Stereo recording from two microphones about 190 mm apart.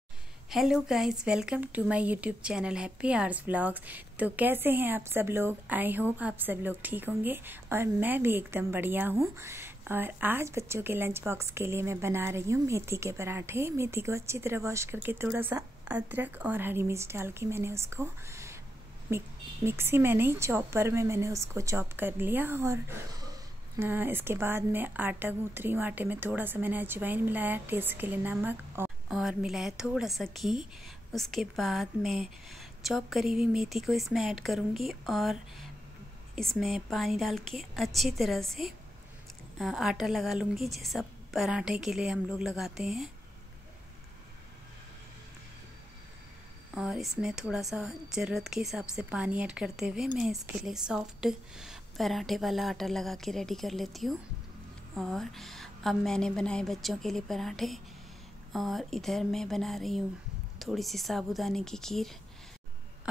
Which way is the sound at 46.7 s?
5° right (ahead or behind).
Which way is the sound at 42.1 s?
5° right (ahead or behind).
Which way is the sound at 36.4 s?
Centre (ahead or behind).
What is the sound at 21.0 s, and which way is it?
Speech, 15° right (ahead or behind).